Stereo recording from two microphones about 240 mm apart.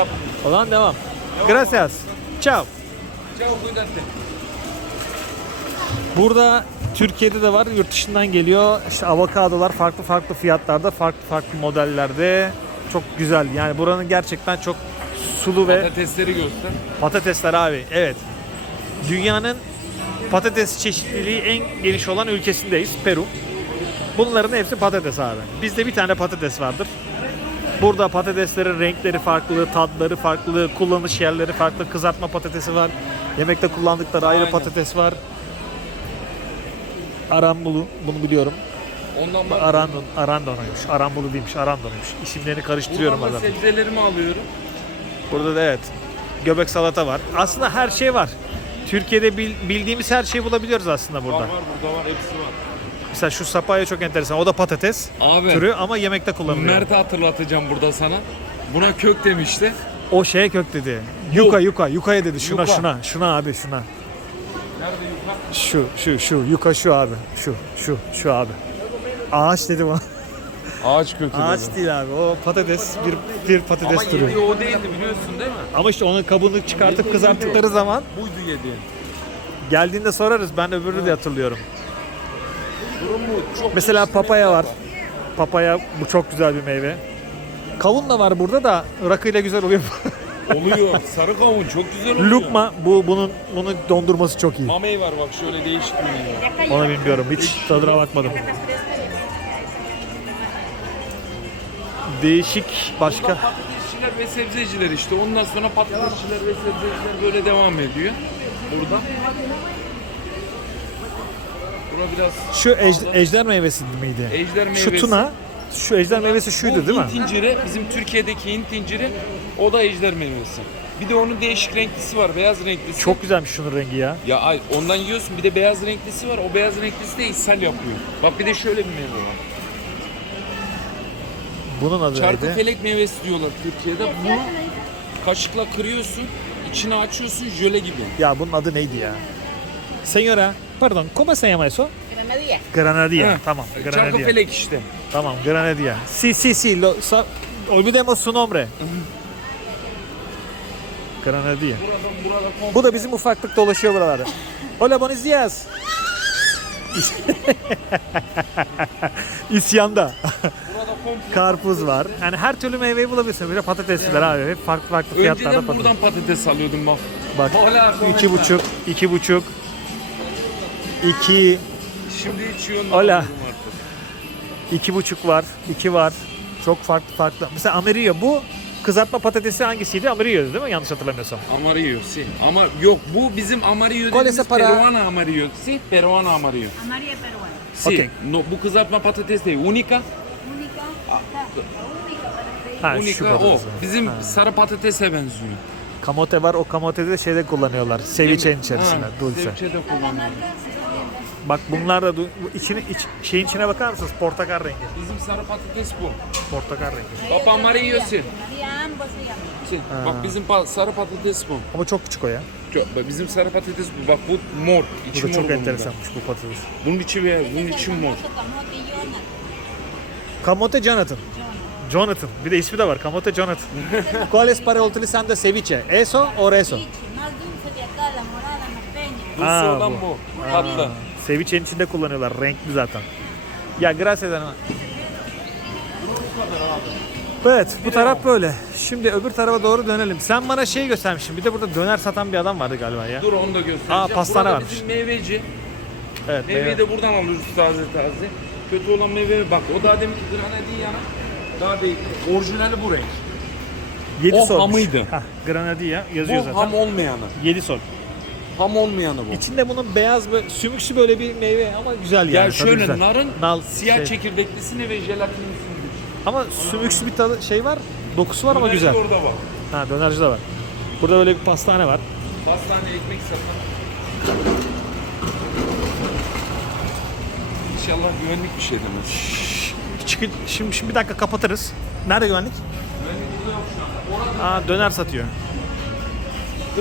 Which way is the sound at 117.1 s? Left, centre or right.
Left.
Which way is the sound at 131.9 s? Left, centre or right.
Centre.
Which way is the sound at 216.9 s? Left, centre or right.
Right.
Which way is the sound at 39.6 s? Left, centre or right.
Centre.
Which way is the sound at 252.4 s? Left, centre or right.
Centre.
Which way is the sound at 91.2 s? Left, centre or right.
Left.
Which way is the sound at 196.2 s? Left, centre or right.
Centre.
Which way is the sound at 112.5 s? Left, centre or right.
Centre.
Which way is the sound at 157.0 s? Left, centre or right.
Centre.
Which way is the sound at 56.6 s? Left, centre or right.
Left.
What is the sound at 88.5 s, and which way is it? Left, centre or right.
Speech, centre.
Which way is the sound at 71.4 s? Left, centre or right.
Centre.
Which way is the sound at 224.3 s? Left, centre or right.
Centre.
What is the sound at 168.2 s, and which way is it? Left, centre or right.
Speech, centre.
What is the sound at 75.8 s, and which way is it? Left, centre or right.
Speech, right.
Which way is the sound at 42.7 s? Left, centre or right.
Centre.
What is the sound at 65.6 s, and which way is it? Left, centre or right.
Speech, right.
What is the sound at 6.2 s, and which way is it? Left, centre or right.
Speech, right.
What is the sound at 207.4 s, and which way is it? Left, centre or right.
A man's voice, right.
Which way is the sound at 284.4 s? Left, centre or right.
Centre.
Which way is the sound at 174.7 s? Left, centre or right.
Centre.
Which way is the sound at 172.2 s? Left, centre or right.
Left.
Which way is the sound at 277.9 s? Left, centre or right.
Left.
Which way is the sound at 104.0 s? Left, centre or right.
Left.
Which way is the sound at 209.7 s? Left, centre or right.
Right.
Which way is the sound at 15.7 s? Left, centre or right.
Left.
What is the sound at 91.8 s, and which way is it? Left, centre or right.
Speech, left.